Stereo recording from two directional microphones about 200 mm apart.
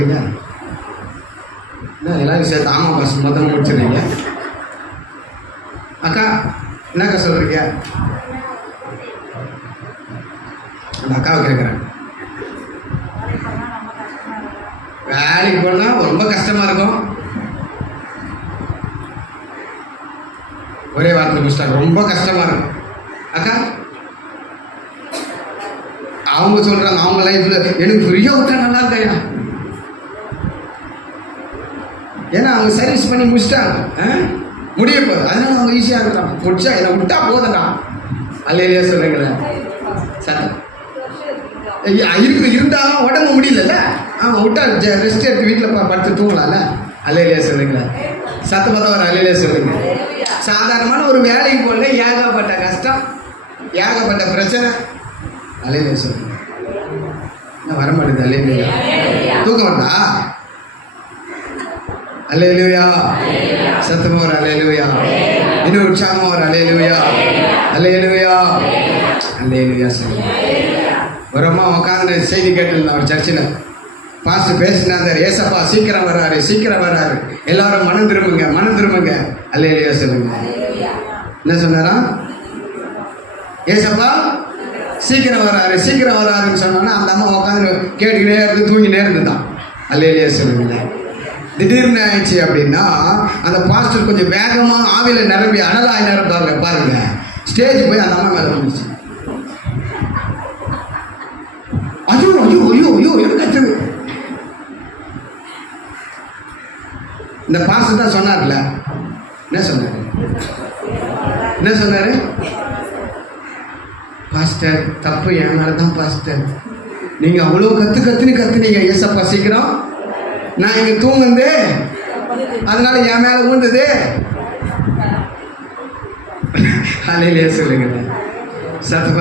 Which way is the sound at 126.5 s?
55° right (ahead or behind).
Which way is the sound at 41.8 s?
55° right (ahead or behind).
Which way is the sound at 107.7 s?
55° right (ahead or behind).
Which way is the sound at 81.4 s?
55° right (ahead or behind).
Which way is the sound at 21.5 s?
55° right (ahead or behind).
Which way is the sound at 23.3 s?
55° right (ahead or behind).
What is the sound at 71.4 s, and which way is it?
A man's voice, 55° right (ahead or behind).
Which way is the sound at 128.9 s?
55° right (ahead or behind).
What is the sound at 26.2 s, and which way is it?
A man's voice, 55° right (ahead or behind).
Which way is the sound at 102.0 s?
55° right (ahead or behind).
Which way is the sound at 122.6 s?
55° right (ahead or behind).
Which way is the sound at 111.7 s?
55° right (ahead or behind).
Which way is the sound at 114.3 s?
55° right (ahead or behind).